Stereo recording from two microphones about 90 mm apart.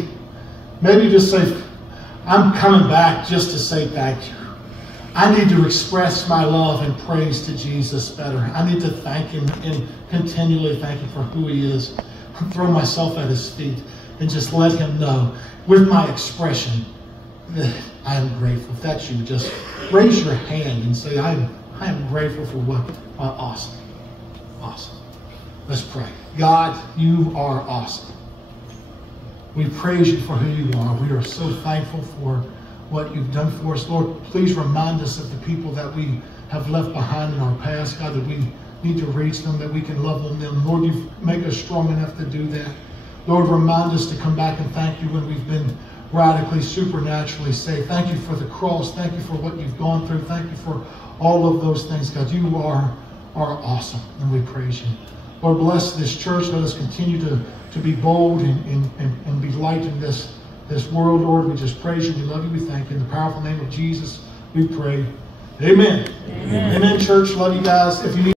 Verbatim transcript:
Maybe just say, I'm coming back just to say thank you. I need to express my love and praise to Jesus better. I need to thank him and continually thank him for who he is. Throw myself at his feet and just let him know with my expression that I am grateful. If that's you, just raise your hand and say, I am, I am grateful for what, uh, awesome. Awesome. Let's pray. God, you are awesome. We praise you for who you are. We are so thankful for what you've done for us. Lord, please remind us of the people that we have left behind in our past, God, that we need to reach them, that we can love on them. Lord, you make us strong enough to do that. Lord, remind us to come back and thank you when we've been radically, supernaturally saved. Thank you for the cross. Thank you for what you've gone through. Thank you for all of those things, God. You are, are awesome, and we praise you. Lord, bless this church. Let us continue to, to be bold and, and, and, and be light in this, this world, Lord. We just praise you. We love you. We thank you. In the powerful name of Jesus, we pray. Amen. Amen, Amen church. Love you guys. If you need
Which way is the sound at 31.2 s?
15° left (ahead or behind).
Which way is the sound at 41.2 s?
15° left (ahead or behind).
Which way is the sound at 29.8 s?
15° left (ahead or behind).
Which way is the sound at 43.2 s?
15° left (ahead or behind).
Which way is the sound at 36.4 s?
15° left (ahead or behind).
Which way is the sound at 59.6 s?
15° left (ahead or behind).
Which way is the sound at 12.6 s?
15° left (ahead or behind).